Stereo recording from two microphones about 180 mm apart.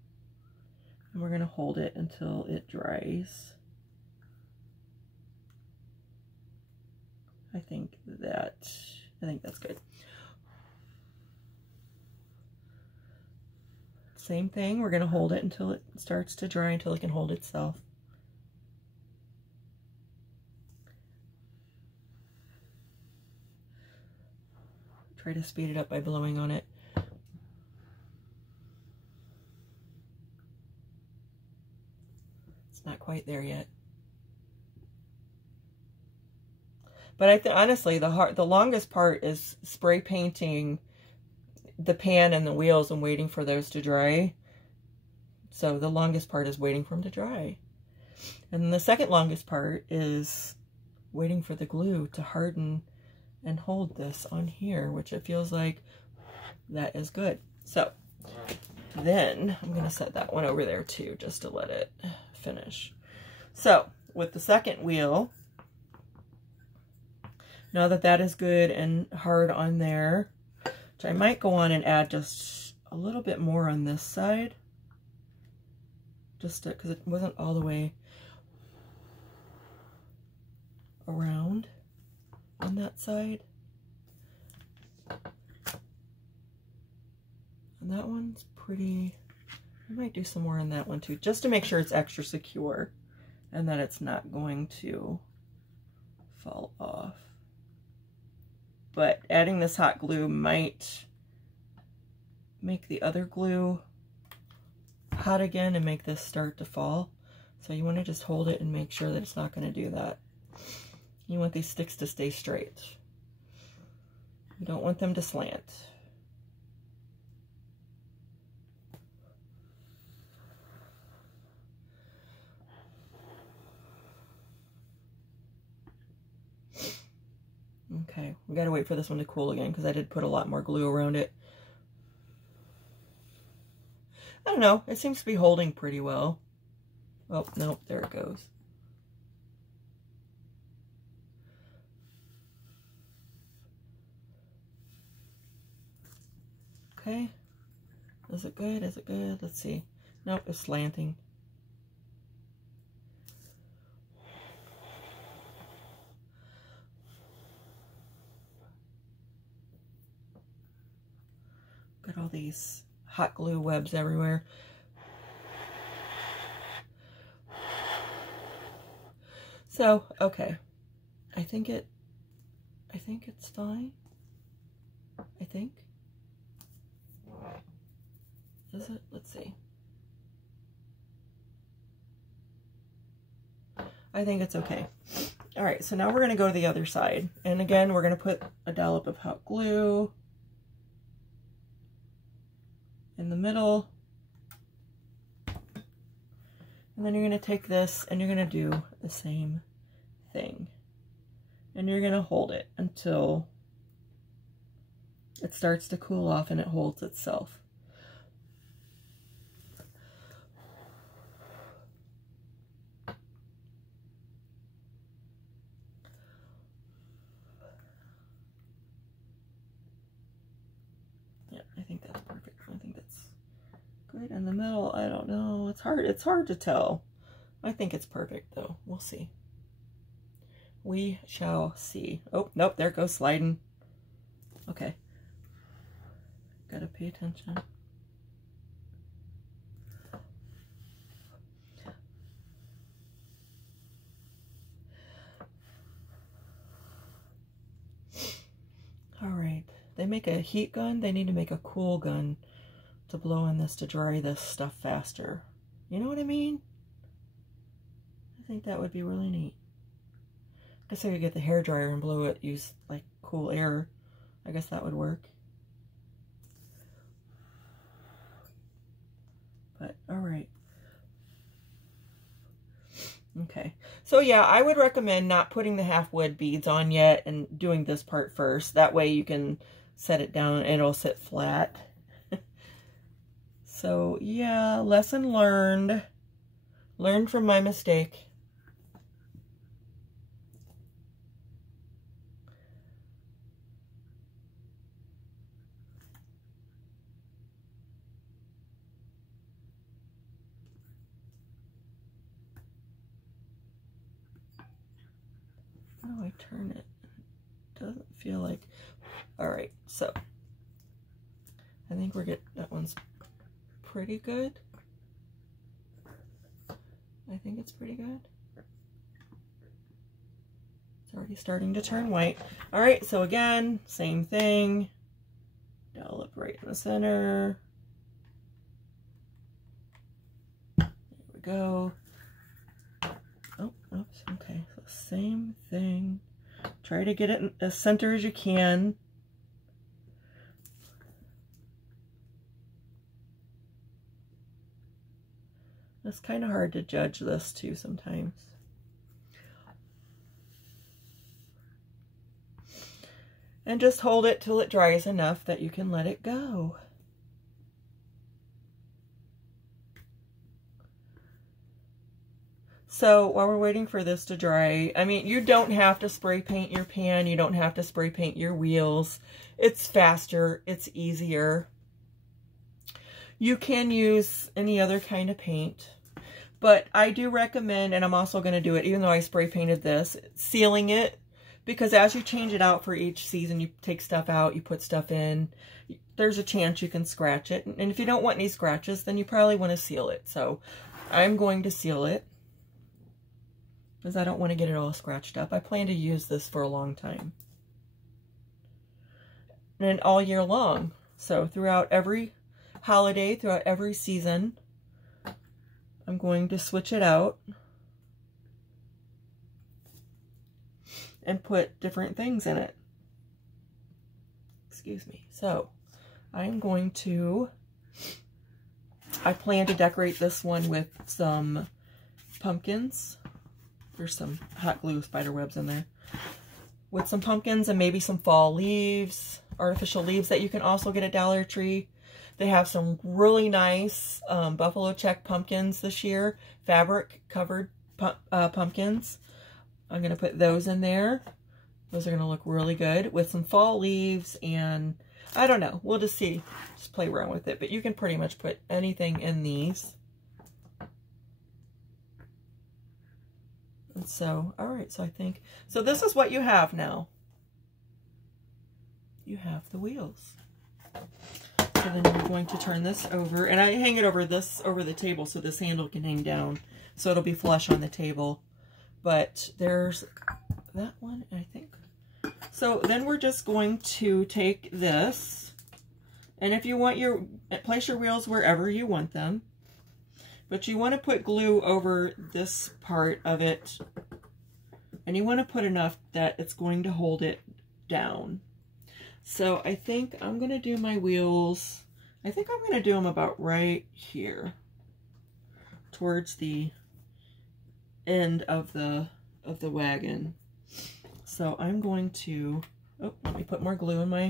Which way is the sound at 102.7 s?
30° left (ahead or behind).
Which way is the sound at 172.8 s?
30° left (ahead or behind).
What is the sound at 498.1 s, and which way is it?
Speech, 35° left (ahead or behind).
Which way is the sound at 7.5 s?
30° left (ahead or behind).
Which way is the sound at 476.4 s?
35° left (ahead or behind).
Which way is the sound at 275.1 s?
35° left (ahead or behind).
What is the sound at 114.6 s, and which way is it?
Speech, 35° left (ahead or behind).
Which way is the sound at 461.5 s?
Centre (ahead or behind).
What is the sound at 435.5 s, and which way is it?
Speech, 35° left (ahead or behind).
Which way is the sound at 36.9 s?
30° left (ahead or behind).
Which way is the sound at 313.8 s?
35° left (ahead or behind).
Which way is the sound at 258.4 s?
35° left (ahead or behind).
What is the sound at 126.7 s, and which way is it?
Sneeze, 35° left (ahead or behind).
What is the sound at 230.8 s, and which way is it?
Speech, 40° left (ahead or behind).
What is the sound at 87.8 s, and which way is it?
Speech, 35° left (ahead or behind).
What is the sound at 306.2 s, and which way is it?
Speech, 30° left (ahead or behind).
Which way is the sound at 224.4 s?
25° left (ahead or behind).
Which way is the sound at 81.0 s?
40° left (ahead or behind).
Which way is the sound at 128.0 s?
35° left (ahead or behind).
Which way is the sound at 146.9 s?
40° left (ahead or behind).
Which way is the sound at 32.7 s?
35° left (ahead or behind).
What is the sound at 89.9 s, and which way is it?
Speech, 35° left (ahead or behind).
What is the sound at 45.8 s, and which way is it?
Speech, 35° left (ahead or behind).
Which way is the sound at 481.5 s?
35° left (ahead or behind).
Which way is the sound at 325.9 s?
35° left (ahead or behind).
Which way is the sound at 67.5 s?
35° left (ahead or behind).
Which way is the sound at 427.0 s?
40° left (ahead or behind).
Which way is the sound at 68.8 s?
35° left (ahead or behind).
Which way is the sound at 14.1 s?
35° left (ahead or behind).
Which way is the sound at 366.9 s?
35° left (ahead or behind).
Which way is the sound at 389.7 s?
40° left (ahead or behind).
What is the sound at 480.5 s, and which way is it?
Speech, 40° left (ahead or behind).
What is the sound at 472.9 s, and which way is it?
Speech, 35° left (ahead or behind).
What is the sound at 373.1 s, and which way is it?
Speech, 35° left (ahead or behind).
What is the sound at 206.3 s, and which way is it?
Speech, 30° left (ahead or behind).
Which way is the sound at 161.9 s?
35° left (ahead or behind).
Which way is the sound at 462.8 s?
40° left (ahead or behind).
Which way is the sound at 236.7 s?
30° left (ahead or behind).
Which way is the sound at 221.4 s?
30° left (ahead or behind).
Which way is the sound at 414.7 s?
35° left (ahead or behind).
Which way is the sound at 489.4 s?
35° left (ahead or behind).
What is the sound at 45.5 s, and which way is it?
A woman's voice, 35° left (ahead or behind).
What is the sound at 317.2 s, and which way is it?
Speech, 30° left (ahead or behind).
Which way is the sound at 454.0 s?
35° left (ahead or behind).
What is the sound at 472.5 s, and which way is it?
Dishes, 35° left (ahead or behind).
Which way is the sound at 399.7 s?
35° left (ahead or behind).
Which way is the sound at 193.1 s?
35° left (ahead or behind).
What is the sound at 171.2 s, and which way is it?
Speech, 30° left (ahead or behind).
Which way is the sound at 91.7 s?
35° left (ahead or behind).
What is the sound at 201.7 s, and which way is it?
Speech, 30° left (ahead or behind).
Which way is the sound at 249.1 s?
35° left (ahead or behind).